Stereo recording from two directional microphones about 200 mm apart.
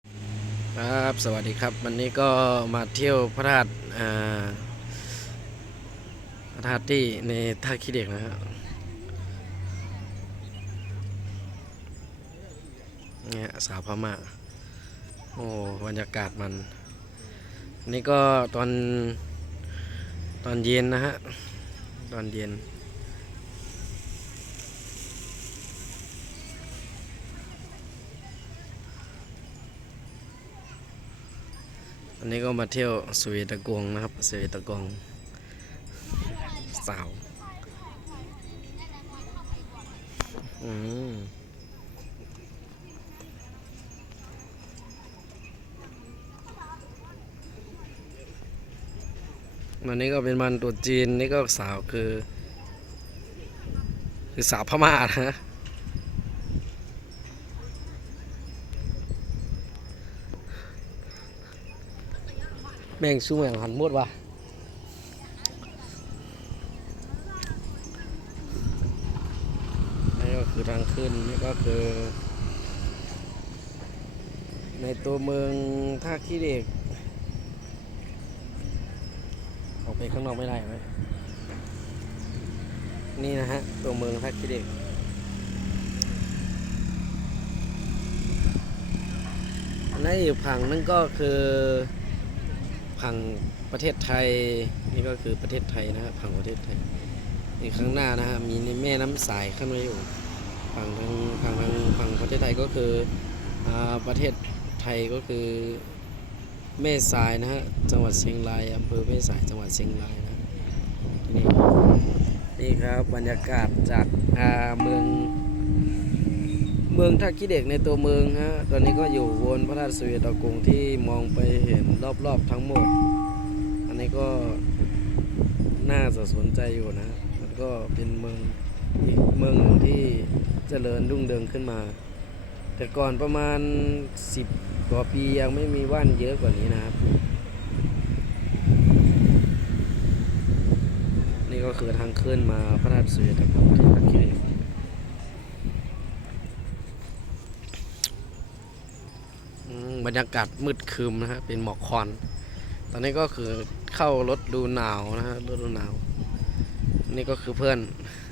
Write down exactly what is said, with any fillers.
ครับสวัสดีครับวันนี้ก็มาเที่ยวพระธาตุพระธาตุที่ในท่าขี้เหล็กนะครับเนี่ยสาวพม่าโอ้บรรยากาศมันนี่ก็ตอนตอนเย็นนะฮะตอนเย็นอันนี้ก็มาเที่ยวสวีตะกงนะครับสวีตะกงสาวอืมวันนี้ก็เป็นวันตรุษจีนนี่ก็สาวคือคือสาวพม่านะแม่งสู้อย่างหันมดว่ะนี่ก็คือทางขึ้นนี่ก็คือในตัวเมืองท่าขี้เหล็กออกไปข้างนอกไม่ได้ไหมนี่นะฮะตัวเมืองท่าขี้เหล็กอันนั้นอยู่ฝั่งนั่นก็คือฝั่งประเทศไทยนี่ก็คือประเทศไทยนะครับฝั่งประเทศไทยนี่ข้างหน้านะฮะมีแม่น้ำสายขึ้นมาอยู่ฝั่งทางฝั่งทางฝั่งประเทศไทยก็คืออ่าประเทศไทยก็คือแม่สายนะฮะจังหวัดเชียงรายอำเภอแม่สายจังหวัดเชียงรายนะนี่นี่ครับบรรยากาศจากอ่าเมืองเมืองท่าขี้เหล็กในตัวเมืองฮะตอนนี้ก็อยู่บนพระธาตุสวีตะกงที่มองไปเห็นรอบๆทั้งหมดอันนี้ก็น่าจะสนใจอยู่นะมันก็เป็นเมืองอีกเมืองหนึ่งที่เจริญรุ่งเรืองขึ้นมาแต่ก่อนประมาณสิบกว่าปียังไม่มีว่านเยอะกว่านี้นะครับนี่ก็คือทางขึ้นมาพระธาตุสวีตะกงที่ท่าขี้เหล็กบรรยากาศมืดครึมนะฮะเป็นหมอกควันตอนนี้ก็คือเข้ารถดูหนาวนะฮะรถดูหนาวนี่ก็คือเพื่อน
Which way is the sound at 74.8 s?
10° right (ahead or behind).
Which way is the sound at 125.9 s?
5° left (ahead or behind).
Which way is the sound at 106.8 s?
30° right (ahead or behind).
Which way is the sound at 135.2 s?
10° left (ahead or behind).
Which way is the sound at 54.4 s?
Centre (ahead or behind).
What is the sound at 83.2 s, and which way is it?
Speech, 5° left (ahead or behind).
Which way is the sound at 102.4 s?
30° right (ahead or behind).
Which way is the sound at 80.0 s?
10° right (ahead or behind).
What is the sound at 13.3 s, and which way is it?
Speech, centre (ahead or behind).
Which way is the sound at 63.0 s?
20° right (ahead or behind).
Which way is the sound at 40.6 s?
Centre (ahead or behind).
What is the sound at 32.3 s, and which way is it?
Speech, centre (ahead or behind).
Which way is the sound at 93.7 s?
25° right (ahead or behind).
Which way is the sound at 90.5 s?
20° right (ahead or behind).